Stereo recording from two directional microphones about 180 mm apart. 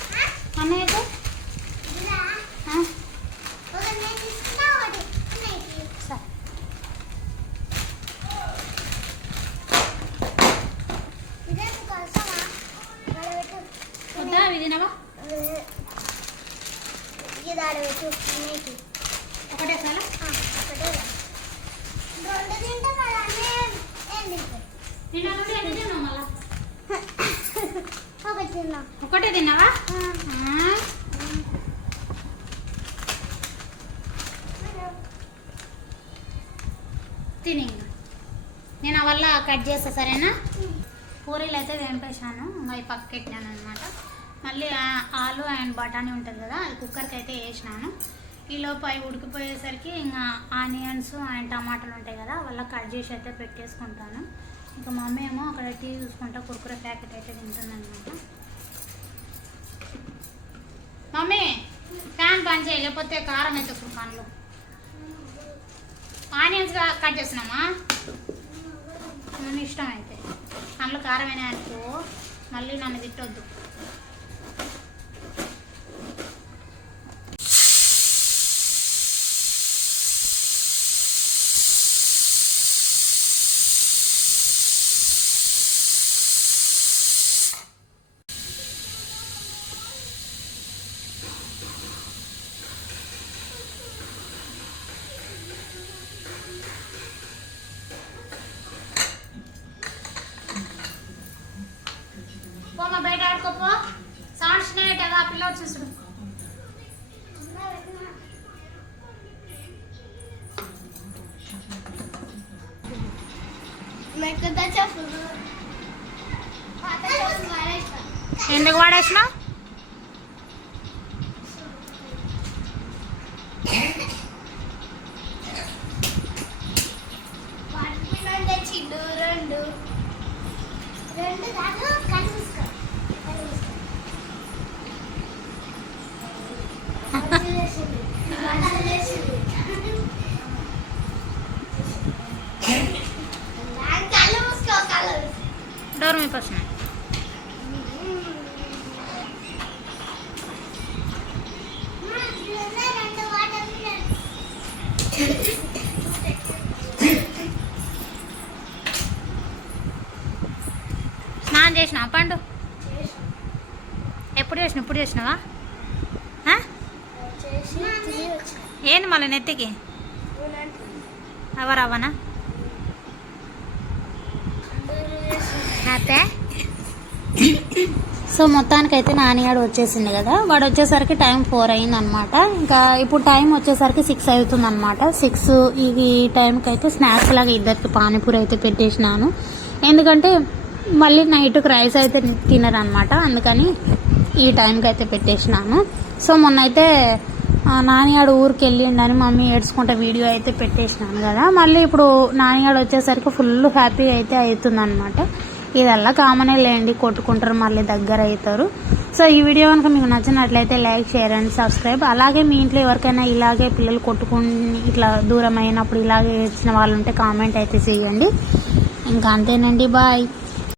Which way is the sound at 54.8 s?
20° left (ahead or behind).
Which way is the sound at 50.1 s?
10° left (ahead or behind).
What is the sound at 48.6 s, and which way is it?
A woman's voice, 5° left (ahead or behind).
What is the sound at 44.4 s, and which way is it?
A woman's voice, 5° left (ahead or behind).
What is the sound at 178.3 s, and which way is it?
A woman's voice, 5° right (ahead or behind).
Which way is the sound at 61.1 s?
Centre (ahead or behind).